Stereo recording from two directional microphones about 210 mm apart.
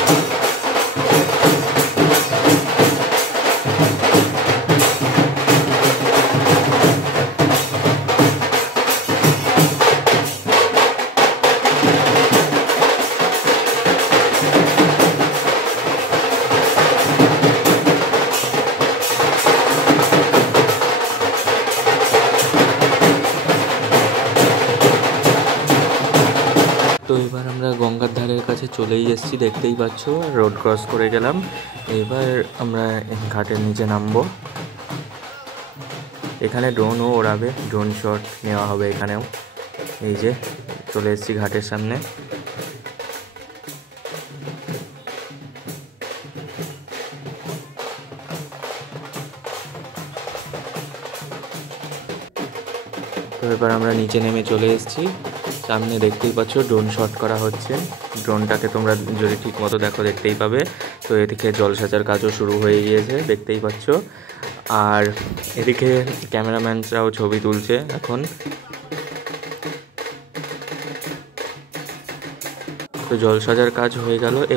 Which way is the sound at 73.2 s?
15° right (ahead or behind).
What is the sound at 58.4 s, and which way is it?
Speech, 10° right (ahead or behind).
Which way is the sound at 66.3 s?
15° right (ahead or behind).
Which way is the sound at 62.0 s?
25° right (ahead or behind).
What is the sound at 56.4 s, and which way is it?
Speech, 25° right (ahead or behind).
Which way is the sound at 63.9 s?
10° right (ahead or behind).